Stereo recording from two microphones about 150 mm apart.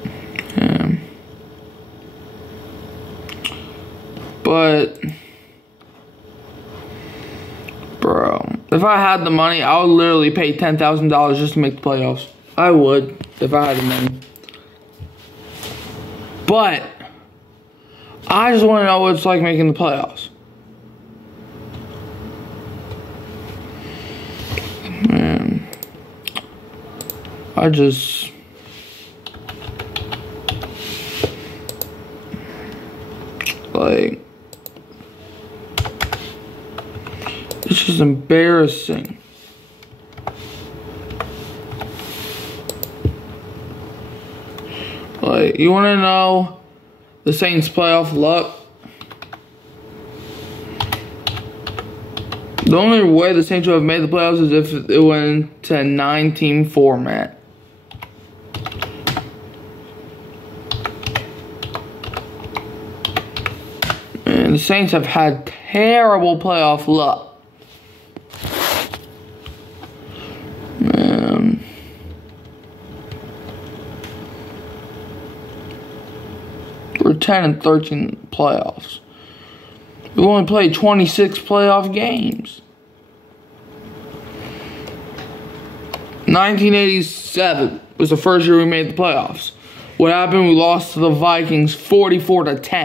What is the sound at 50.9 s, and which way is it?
Typing, 25° left (ahead or behind).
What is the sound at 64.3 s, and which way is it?
Speech, 10° right (ahead or behind).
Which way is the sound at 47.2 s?
15° right (ahead or behind).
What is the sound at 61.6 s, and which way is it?
Typing, 15° left (ahead or behind).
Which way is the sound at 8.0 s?
10° right (ahead or behind).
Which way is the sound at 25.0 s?
10° right (ahead or behind).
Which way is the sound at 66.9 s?
20° left (ahead or behind).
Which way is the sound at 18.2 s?
10° right (ahead or behind).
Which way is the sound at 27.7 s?
75° left (ahead or behind).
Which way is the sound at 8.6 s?
10° right (ahead or behind).